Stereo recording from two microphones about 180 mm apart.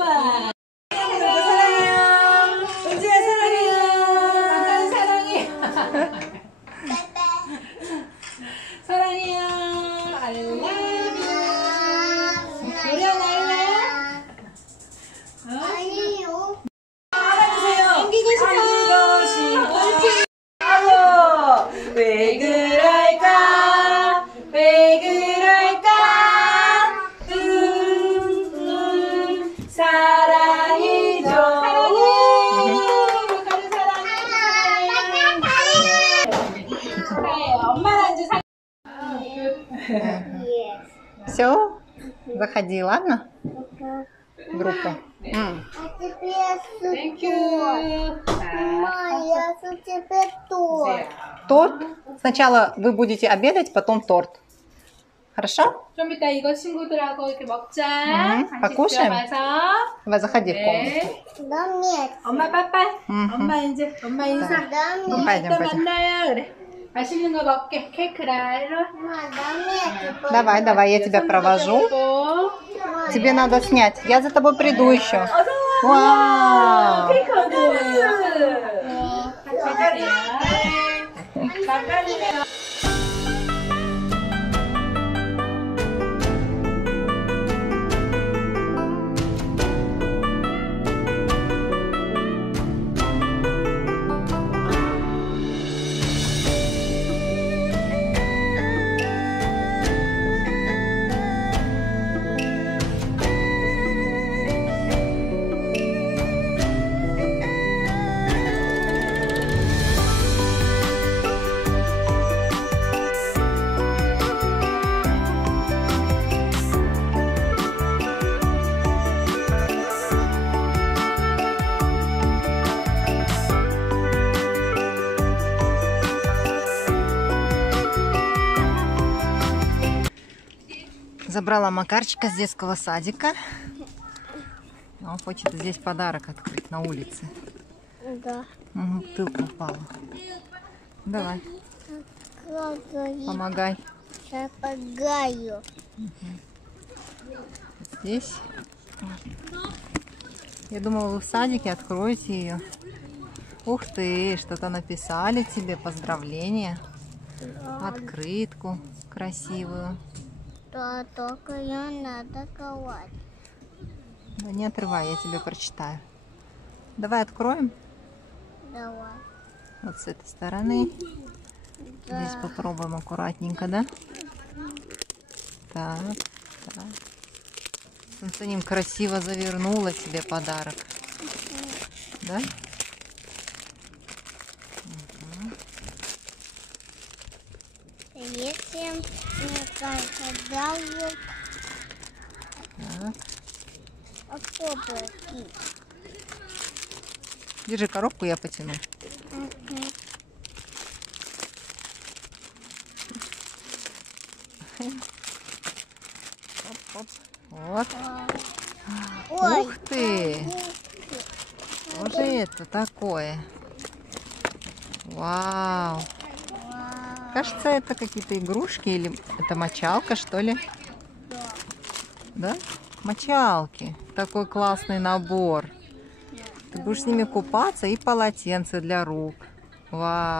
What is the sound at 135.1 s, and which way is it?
Speech, 10° left (ahead or behind).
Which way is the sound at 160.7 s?
20° left (ahead or behind).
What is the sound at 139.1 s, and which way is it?
Speech, 10° left (ahead or behind).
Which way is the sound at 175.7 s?
5° left (ahead or behind).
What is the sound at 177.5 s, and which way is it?
Crumpling, 5° left (ahead or behind).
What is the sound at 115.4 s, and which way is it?
Music, centre (ahead or behind).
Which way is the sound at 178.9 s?
Centre (ahead or behind).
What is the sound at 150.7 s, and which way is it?
Speech, 10° left (ahead or behind).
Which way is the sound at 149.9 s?
15° left (ahead or behind).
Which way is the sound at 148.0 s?
Centre (ahead or behind).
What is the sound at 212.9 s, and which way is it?
Speech, centre (ahead or behind).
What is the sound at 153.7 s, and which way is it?
Speech, 10° left (ahead or behind).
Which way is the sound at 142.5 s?
5° left (ahead or behind).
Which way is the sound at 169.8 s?
15° left (ahead or behind).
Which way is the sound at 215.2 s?
Centre (ahead or behind).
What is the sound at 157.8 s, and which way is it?
A woman's voice, centre (ahead or behind).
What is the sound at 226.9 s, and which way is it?
Speech, 15° left (ahead or behind).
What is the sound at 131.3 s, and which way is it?
Speech, 5° left (ahead or behind).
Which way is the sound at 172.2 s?
5° left (ahead or behind).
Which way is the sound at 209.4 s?
Centre (ahead or behind).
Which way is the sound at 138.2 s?
Centre (ahead or behind).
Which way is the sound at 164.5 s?
15° left (ahead or behind).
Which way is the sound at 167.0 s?
15° left (ahead or behind).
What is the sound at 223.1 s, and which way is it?
Speech, 15° left (ahead or behind).